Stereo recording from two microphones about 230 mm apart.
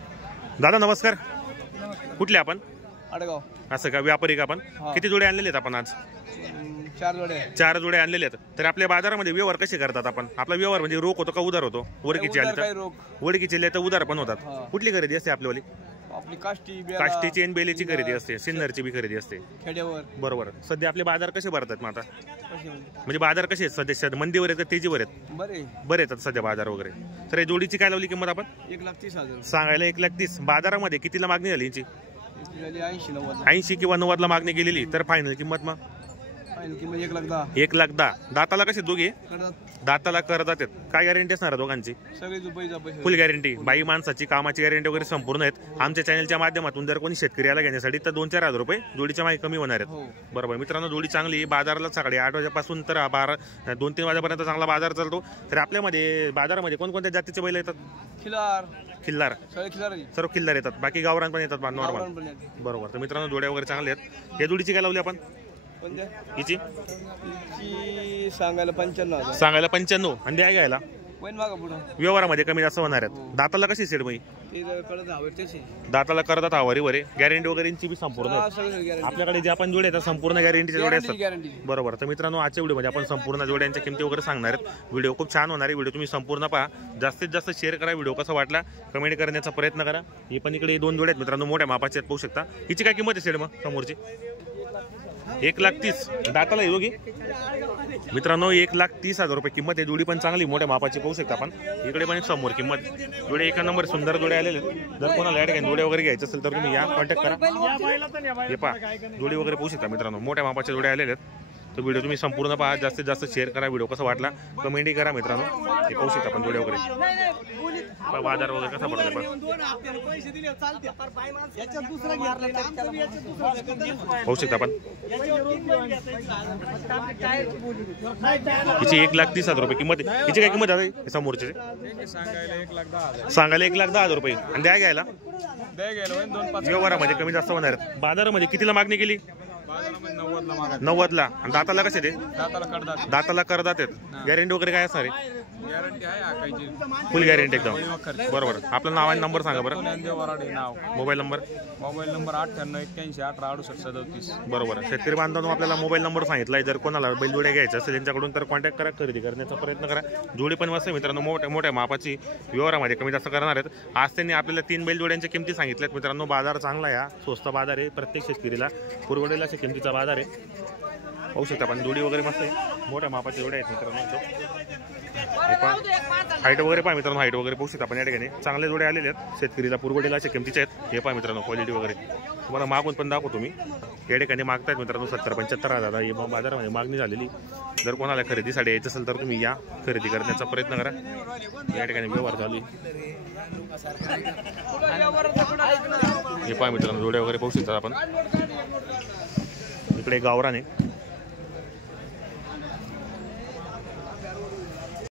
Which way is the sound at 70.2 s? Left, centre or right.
Right.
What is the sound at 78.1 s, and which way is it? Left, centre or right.
Speech, right.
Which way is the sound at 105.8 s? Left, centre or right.
Centre.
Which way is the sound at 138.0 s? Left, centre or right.
Right.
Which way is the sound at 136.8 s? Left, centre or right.
Centre.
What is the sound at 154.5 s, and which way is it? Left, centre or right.
A man's voice, centre.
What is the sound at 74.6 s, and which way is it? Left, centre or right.
Speech, right.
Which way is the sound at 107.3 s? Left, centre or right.
Right.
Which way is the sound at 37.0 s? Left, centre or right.
Centre.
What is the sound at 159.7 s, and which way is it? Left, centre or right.
A man's voice, centre.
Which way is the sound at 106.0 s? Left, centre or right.
Centre.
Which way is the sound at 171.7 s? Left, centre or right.
Centre.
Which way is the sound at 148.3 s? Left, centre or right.
Centre.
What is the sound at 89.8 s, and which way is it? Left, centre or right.
A man's voice, right.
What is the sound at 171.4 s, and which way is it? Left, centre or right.
A man's voice, right.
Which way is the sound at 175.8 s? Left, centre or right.
Left.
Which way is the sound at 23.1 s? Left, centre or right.
Centre.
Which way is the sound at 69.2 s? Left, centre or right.
Centre.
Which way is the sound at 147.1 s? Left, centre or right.
Left.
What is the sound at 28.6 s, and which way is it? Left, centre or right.
Speech, right.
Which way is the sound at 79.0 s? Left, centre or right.
Right.